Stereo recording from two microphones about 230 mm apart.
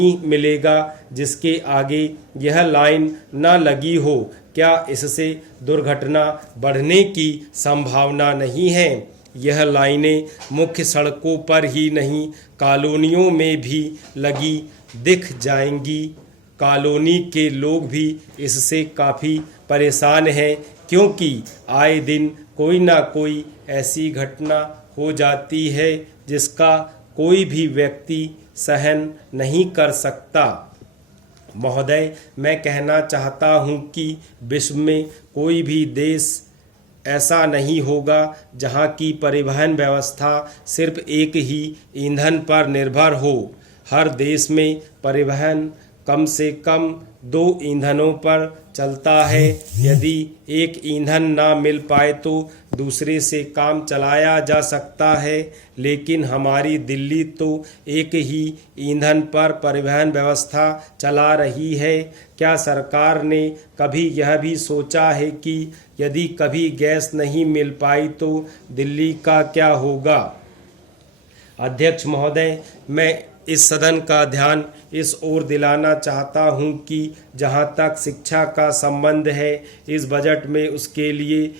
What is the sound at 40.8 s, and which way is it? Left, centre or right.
A man's voice, right.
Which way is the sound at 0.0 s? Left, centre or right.
Right.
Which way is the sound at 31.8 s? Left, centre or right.
Right.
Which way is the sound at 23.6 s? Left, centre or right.
Right.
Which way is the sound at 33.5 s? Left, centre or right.
Right.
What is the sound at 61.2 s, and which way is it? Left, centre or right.
Speech, right.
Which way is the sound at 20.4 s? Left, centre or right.
Right.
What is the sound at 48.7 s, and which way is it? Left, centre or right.
A man's voice, right.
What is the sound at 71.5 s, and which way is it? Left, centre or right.
Speech, right.